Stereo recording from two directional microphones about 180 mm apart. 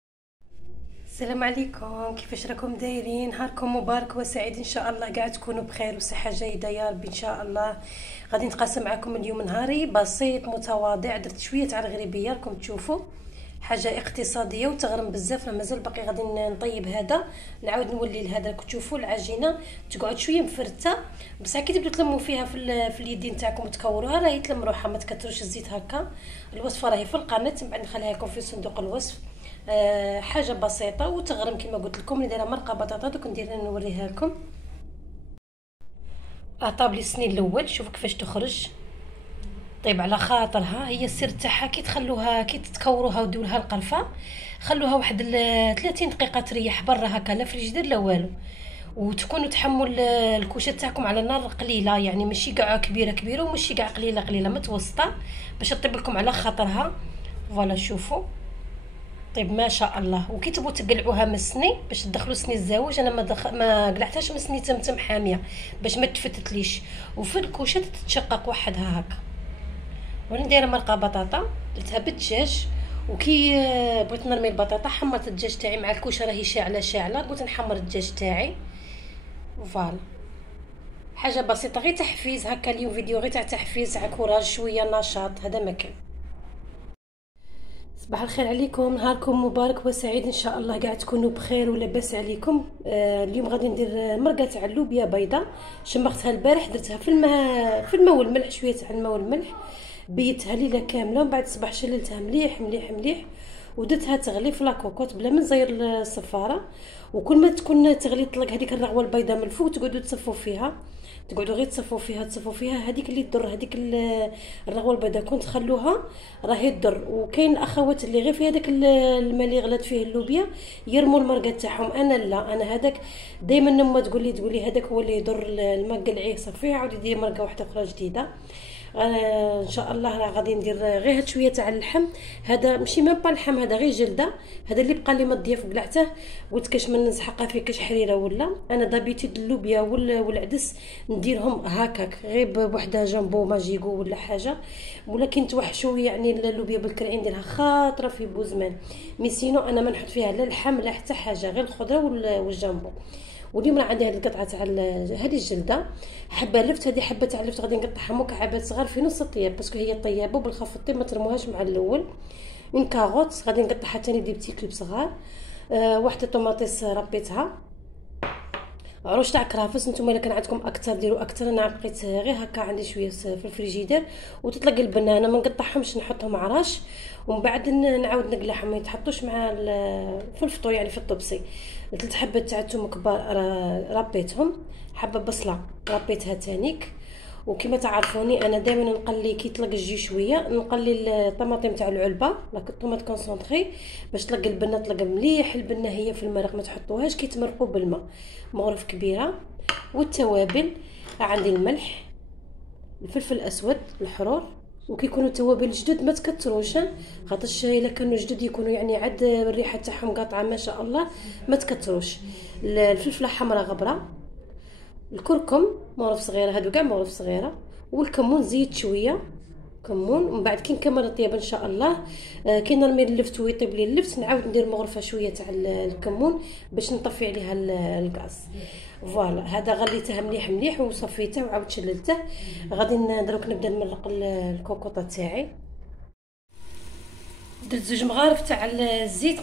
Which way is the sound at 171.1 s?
20° right (ahead or behind).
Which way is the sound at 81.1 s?
20° left (ahead or behind).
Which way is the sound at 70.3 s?
15° left (ahead or behind).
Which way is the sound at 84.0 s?
20° left (ahead or behind).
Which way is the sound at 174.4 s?
20° left (ahead or behind).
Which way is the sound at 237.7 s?
Centre (ahead or behind).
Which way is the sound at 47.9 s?
15° left (ahead or behind).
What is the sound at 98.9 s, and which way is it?
A woman's voice, 20° left (ahead or behind).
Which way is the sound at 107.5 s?
30° left (ahead or behind).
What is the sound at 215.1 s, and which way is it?
A woman's voice, 25° left (ahead or behind).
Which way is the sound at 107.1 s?
10° left (ahead or behind).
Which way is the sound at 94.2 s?
30° left (ahead or behind).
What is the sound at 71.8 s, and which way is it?
A woman's voice, 20° left (ahead or behind).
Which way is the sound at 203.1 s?
20° left (ahead or behind).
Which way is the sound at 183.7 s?
35° left (ahead or behind).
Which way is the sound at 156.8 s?
25° left (ahead or behind).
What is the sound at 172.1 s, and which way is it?
A woman's voice, 30° left (ahead or behind).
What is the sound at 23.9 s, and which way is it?
A woman's voice, 10° left (ahead or behind).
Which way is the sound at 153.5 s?
20° left (ahead or behind).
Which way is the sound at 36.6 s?
15° left (ahead or behind).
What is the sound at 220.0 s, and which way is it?
Speech, 20° left (ahead or behind).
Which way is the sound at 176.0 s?
35° left (ahead or behind).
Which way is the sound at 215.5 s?
20° left (ahead or behind).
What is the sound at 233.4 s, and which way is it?
Speech, 35° left (ahead or behind).